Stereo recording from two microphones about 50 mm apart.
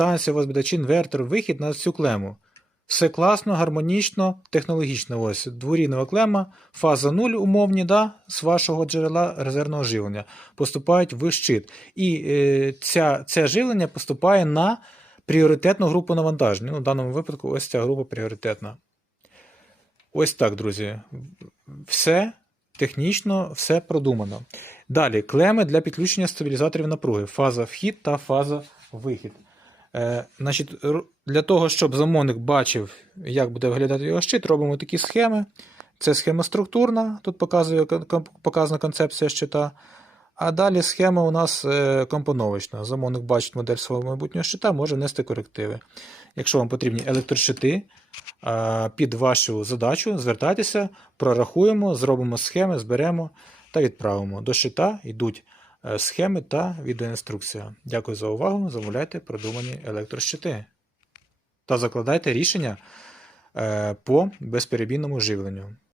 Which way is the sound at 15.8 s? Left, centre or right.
Left.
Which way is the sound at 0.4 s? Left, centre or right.
Left.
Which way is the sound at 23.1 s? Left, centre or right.
Left.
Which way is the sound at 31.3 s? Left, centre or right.
Centre.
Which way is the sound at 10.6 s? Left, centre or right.
Left.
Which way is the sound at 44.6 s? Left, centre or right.
Centre.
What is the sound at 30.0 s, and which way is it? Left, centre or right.
Speech, right.